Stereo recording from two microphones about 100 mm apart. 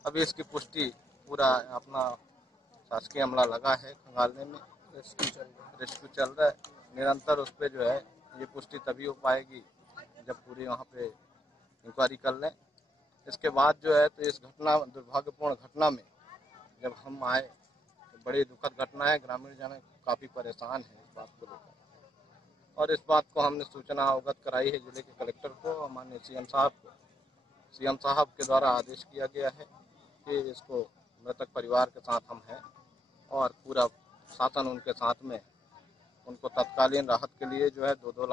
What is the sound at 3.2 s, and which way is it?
A man's voice, 10° left (ahead or behind).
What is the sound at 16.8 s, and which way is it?
A man's voice, 10° left (ahead or behind).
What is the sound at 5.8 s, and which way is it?
Speech, 35° right (ahead or behind).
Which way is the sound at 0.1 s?
40° right (ahead or behind).